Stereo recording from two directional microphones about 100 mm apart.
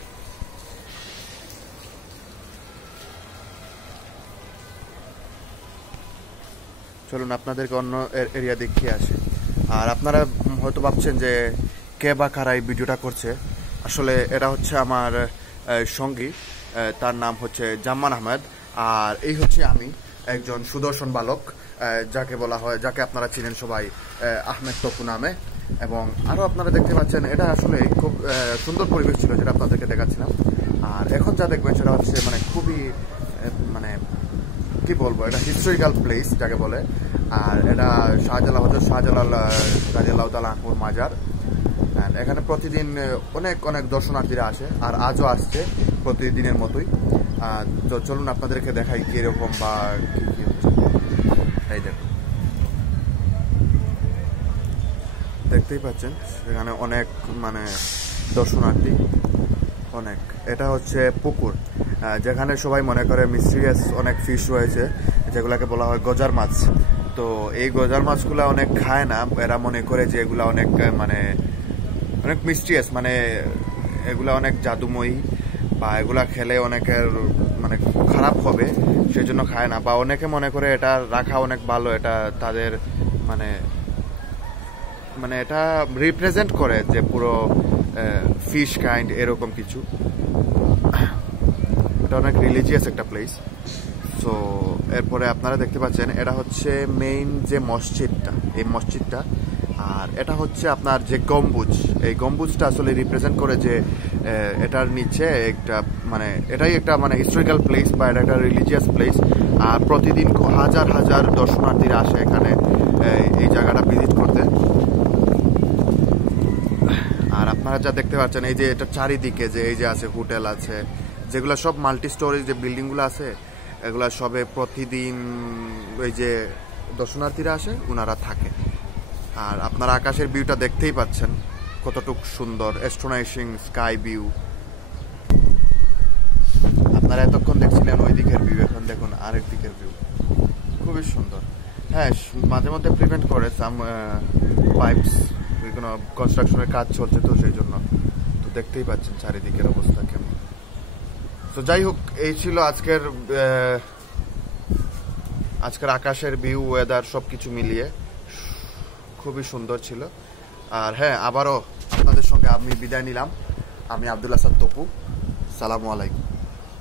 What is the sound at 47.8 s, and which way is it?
Speech, 30° left (ahead or behind).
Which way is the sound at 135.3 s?
Centre (ahead or behind).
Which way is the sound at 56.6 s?
25° right (ahead or behind).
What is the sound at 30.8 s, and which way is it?
Speech, 25° left (ahead or behind).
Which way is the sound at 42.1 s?
25° left (ahead or behind).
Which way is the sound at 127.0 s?
50° right (ahead or behind).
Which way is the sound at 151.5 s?
15° right (ahead or behind).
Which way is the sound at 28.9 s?
20° left (ahead or behind).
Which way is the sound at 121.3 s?
25° right (ahead or behind).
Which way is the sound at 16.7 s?
15° right (ahead or behind).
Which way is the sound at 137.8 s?
5° right (ahead or behind).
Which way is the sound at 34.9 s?
25° left (ahead or behind).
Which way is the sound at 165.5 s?
Centre (ahead or behind).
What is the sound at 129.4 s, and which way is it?
Speech, 15° right (ahead or behind).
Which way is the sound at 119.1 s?
10° right (ahead or behind).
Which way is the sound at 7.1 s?
5° left (ahead or behind).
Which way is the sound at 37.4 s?
20° left (ahead or behind).